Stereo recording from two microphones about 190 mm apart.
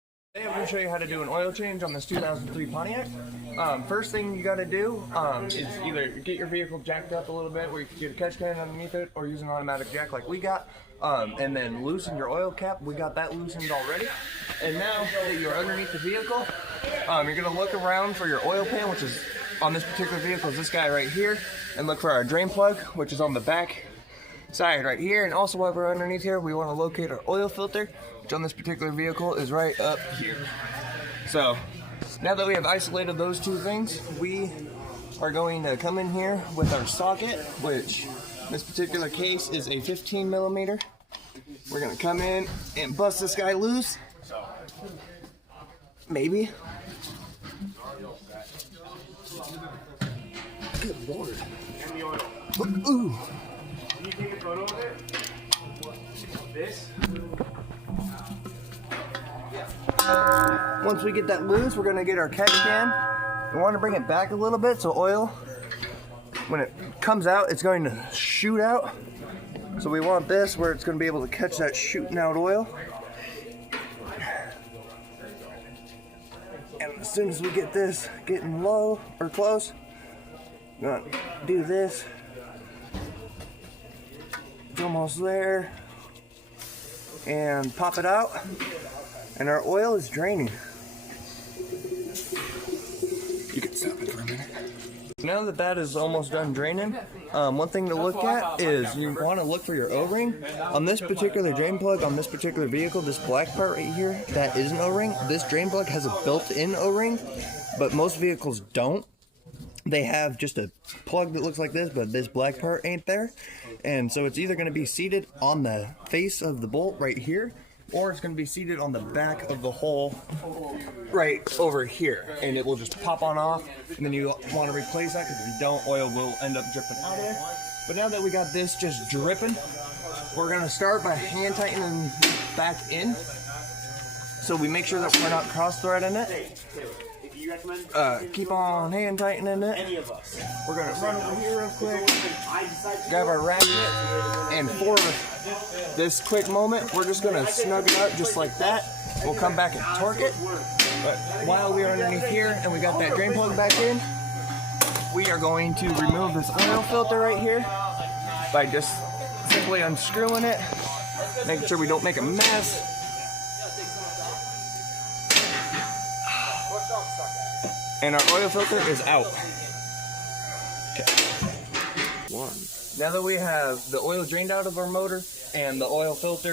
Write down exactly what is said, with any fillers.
Today I'm going to show you how to do an oil change on this two thousand three Pontiac. Um, first thing you got to do um, is either get your vehicle jacked up a little bit where you can get a catch can underneath it, or use an automatic jack like we got, um, and then loosen your oil cap. We got that loosened already. And now that you're underneath the vehicle, um, you're going to look around for your oil pan, which is on this particular vehicle is this guy right here, and look for our drain plug, which is on the back side right here. And also while we're underneath here, we want to locate our oil filter, which on this particular vehicle is right up here. So now that we have isolated those two things, we are going to come in here with our socket, which in this particular case is a fifteen millimeter. We're going to come in and bust this guy loose. Maybe. Good Lord. And the oil. Ooh. Can you take a photo of it? This? Yeah. Once we get that loose, we're going to get our catch can. We want to bring it back a little bit so oil, when it comes out, it's going to shoot out. So we want this where it's going to be able to catch that shooting out oil. And as soon as we get this getting low or close, we're going to do this. It's almost there. And pop it out. And our oil is draining. You can stop it for a minute. Now that that is almost done draining, um, one thing to look at is you want to look for your O-ring. On this particular drain plug, on this particular vehicle, this black part right here, that is an O-ring. This drain plug has a built-in O-ring, but most vehicles don't. They have just a plug that looks like this, but this black part ain't there. And so it's either going to be seated on the face of the bolt right here, or it's going to be seated on the back of the hole right over here, and it will just pop on off. And then you want to replace that, because if you don't, oil will end up dripping out of there. But now that we got this just dripping, we're going to start by hand tightening back in, so we make sure that we're not cross threading it. Uh, keep on hand tightening it. We're going to run over here real quick, grab our ratchet, and for this quick moment, we're just going to snug it up just like that. We'll come back and torque it. But while we are underneath here and we got that drain plug back in, we are going to remove this oil filter right here by just simply unscrewing it, making sure we don't make a mess. And our oil filter is out. Okay. One. Now that we have the oil drained out of our motor and the oil filter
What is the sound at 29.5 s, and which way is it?
Speech, 20° right (ahead or behind).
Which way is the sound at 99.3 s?
45° left (ahead or behind).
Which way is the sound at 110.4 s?
40° left (ahead or behind).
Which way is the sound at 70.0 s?
5° left (ahead or behind).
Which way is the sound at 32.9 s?
25° left (ahead or behind).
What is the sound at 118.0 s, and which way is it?
Speech, 85° left.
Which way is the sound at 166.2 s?
10° left (ahead or behind).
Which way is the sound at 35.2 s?
15° left (ahead or behind).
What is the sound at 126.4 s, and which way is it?
Speech, 25° left (ahead or behind).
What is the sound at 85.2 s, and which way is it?
Speech, 5° left (ahead or behind).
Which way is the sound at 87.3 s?
5° left (ahead or behind).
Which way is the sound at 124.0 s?
45° left (ahead or behind).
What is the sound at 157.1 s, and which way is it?
Speech, 20° left (ahead or behind).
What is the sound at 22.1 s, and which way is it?
Speech, 20° left (ahead or behind).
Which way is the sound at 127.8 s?
35° left (ahead or behind).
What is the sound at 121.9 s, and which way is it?
Speech, 15° right (ahead or behind).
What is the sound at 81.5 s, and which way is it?
Speech, 10° left (ahead or behind).